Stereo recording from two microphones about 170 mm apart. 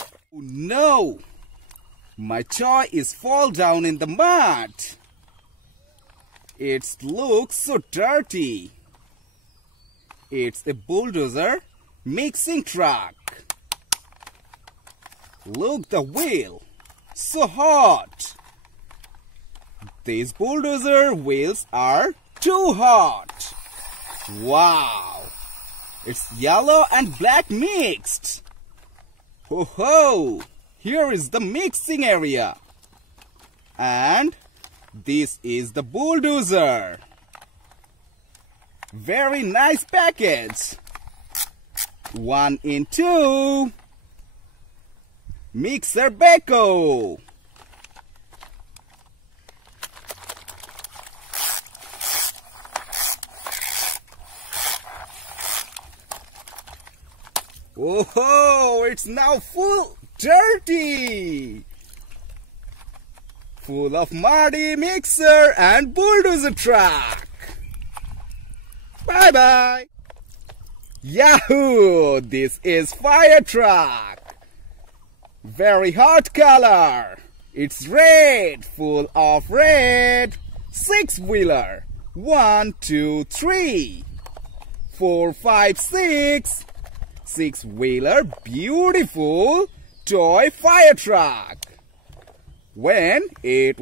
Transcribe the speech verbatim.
Oh no! My toy is fall down in the mud. It looks so dirty. It's a bulldozer mixing truck. Look the wheel, so hot. These bulldozer wheels are too hot. Wow, it's yellow and black mixed. Ho ho, here is the mixing area. And this is the bulldozer. Very nice package. One in two. Mixer Beko. Oh, it's now full dirty. Full of muddy mixer and bulldozer truck. Bye bye. Yahoo! This is fire truck. Very hot color. It's red, full of red. Six wheeler. One, two, three, four, five, six. Six wheeler, beautiful toy fire truck. When it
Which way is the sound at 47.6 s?
5° right (ahead or behind).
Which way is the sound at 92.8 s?
55° right (ahead or behind).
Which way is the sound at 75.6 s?
60° right (ahead or behind).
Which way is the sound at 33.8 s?
45° right (ahead or behind).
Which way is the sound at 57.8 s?
65° right (ahead or behind).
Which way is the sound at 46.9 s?
50° right (ahead or behind).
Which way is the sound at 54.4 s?
Centre (ahead or behind).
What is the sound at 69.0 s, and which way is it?
Speech, 70° right (ahead or behind).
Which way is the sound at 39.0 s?
45° right (ahead or behind).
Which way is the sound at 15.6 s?
50° right (ahead or behind).